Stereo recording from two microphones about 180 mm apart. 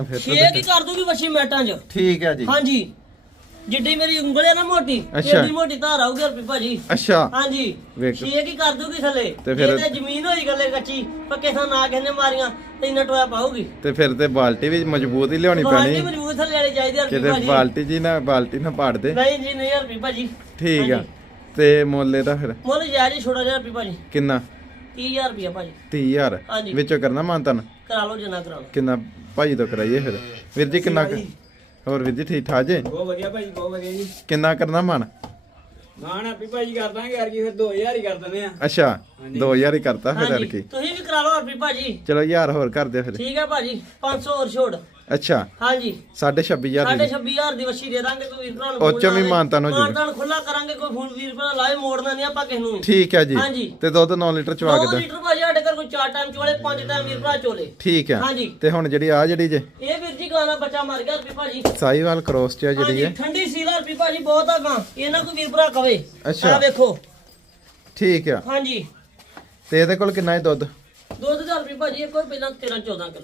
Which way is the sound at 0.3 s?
70° right (ahead or behind).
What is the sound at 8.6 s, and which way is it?
A woman's voice, 25° right (ahead or behind).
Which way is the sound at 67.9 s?
15° right (ahead or behind).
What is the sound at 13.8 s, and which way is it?
A man's voice, 10° right (ahead or behind).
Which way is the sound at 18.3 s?
10° right (ahead or behind).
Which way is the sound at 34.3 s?
10° right (ahead or behind).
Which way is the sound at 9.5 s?
5° right (ahead or behind).